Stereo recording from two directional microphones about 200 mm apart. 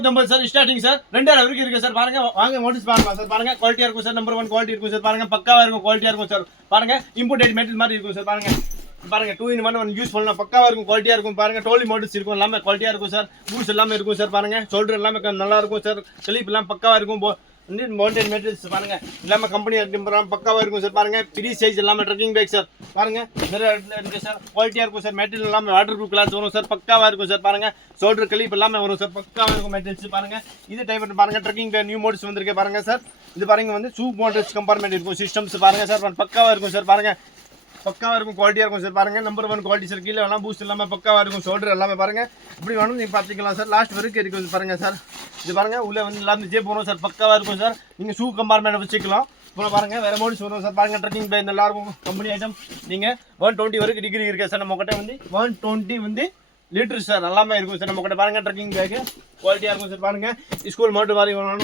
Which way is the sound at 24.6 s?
10° right (ahead or behind).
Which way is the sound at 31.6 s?
10° right (ahead or behind).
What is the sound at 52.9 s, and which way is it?
Speech, 10° right (ahead or behind).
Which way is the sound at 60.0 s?
15° right (ahead or behind).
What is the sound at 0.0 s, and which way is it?
Speech, 10° right (ahead or behind).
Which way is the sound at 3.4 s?
15° right (ahead or behind).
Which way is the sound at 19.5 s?
15° right (ahead or behind).